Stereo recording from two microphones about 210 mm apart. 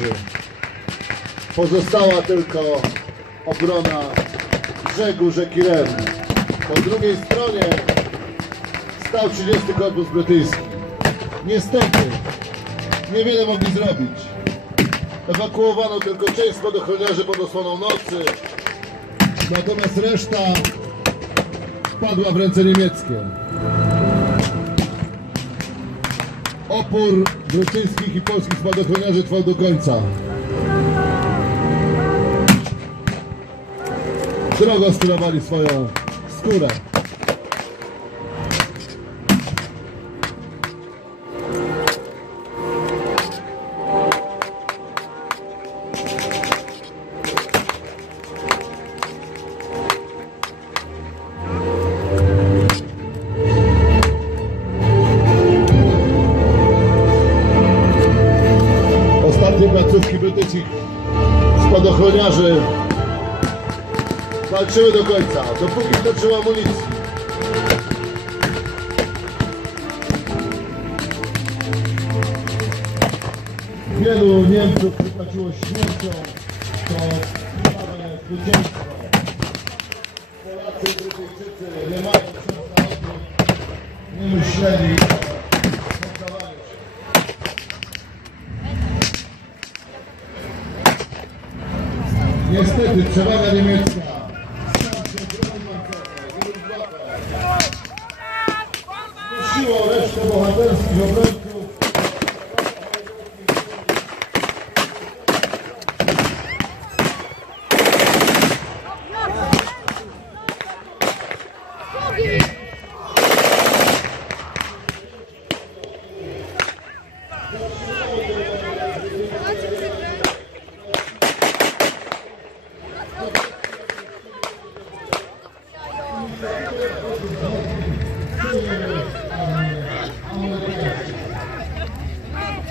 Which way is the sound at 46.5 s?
5° left (ahead or behind).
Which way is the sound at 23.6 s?
50° right (ahead or behind).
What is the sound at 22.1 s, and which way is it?
Speech, 50° right (ahead or behind).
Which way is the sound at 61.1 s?
25° right (ahead or behind).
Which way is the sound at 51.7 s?
45° right (ahead or behind).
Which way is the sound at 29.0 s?
50° right (ahead or behind).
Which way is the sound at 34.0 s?
50° right (ahead or behind).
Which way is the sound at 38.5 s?
40° left (ahead or behind).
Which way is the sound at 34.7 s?
50° right (ahead or behind).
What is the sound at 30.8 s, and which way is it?
Vehicle, 50° right (ahead or behind).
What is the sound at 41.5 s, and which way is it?
Music, 40° right (ahead or behind).